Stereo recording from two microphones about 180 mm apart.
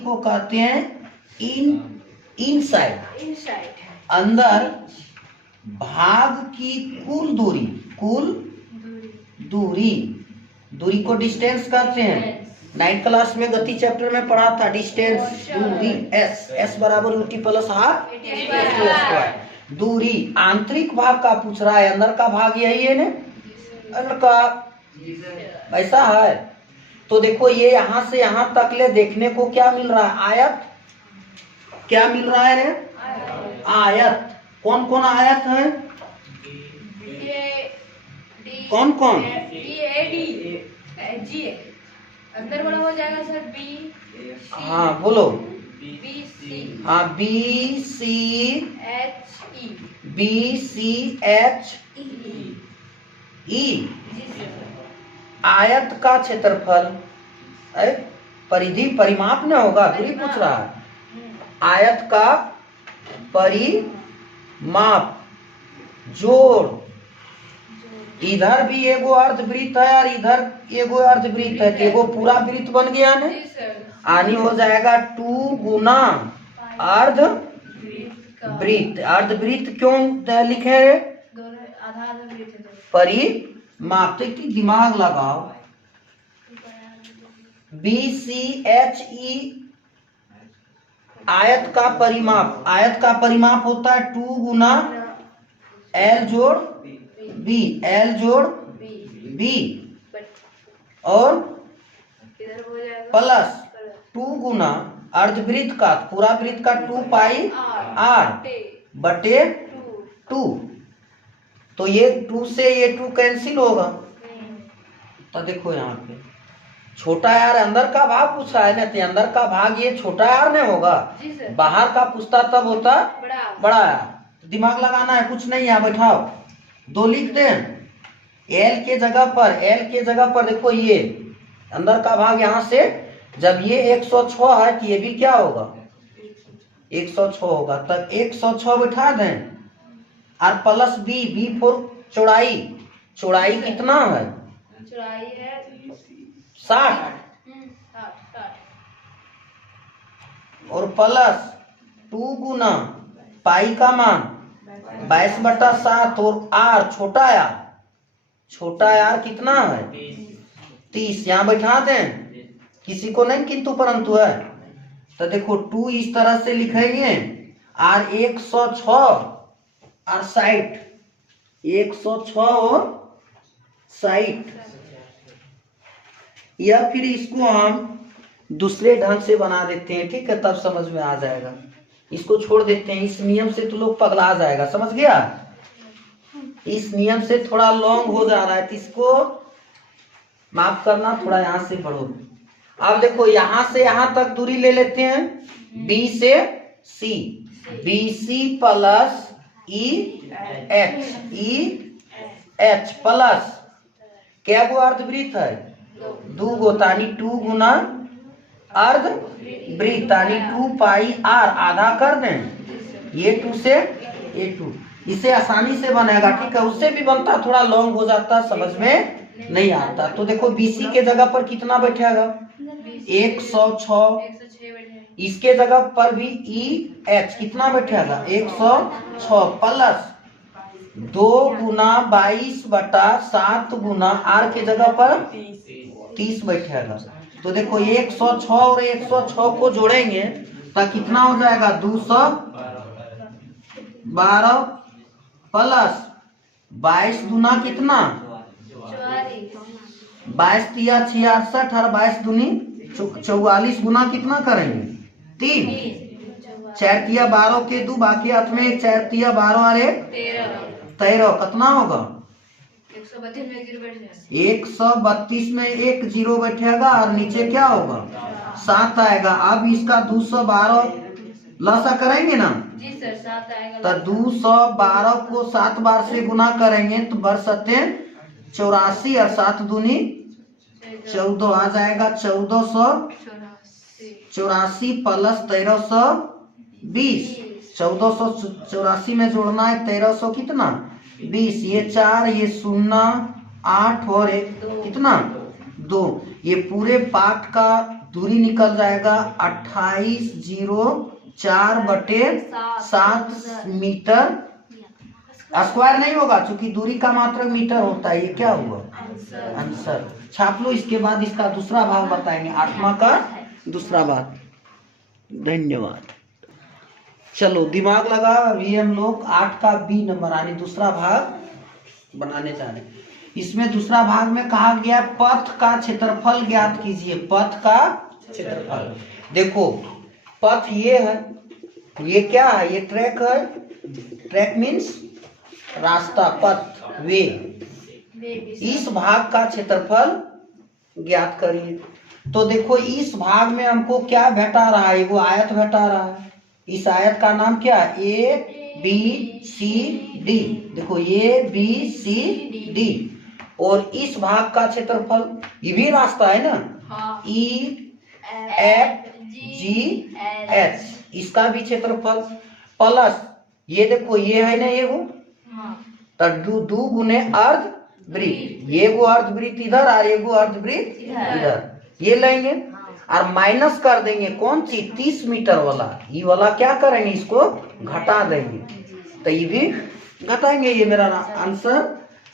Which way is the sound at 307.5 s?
20° right (ahead or behind).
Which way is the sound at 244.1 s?
20° right (ahead or behind).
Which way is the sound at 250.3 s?
20° right (ahead or behind).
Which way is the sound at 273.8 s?
20° right (ahead or behind).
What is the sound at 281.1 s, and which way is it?
A man's voice, 20° right (ahead or behind).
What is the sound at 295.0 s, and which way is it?
Speech, 20° right (ahead or behind).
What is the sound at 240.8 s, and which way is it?
Speech, 25° right (ahead or behind).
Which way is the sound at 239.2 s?
30° right (ahead or behind).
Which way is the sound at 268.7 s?
20° right (ahead or behind).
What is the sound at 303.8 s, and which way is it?
Speech, 20° right (ahead or behind).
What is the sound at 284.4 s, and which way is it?
A man's voice, 25° right (ahead or behind).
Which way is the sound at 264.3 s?
20° right (ahead or behind).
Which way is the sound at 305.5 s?
20° right (ahead or behind).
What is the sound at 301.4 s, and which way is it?
Speech, 20° right (ahead or behind).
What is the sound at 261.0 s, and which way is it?
Speech, 15° right (ahead or behind).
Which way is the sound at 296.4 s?
20° right (ahead or behind).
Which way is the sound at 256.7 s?
20° right (ahead or behind).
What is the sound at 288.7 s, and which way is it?
Speech, 20° right (ahead or behind).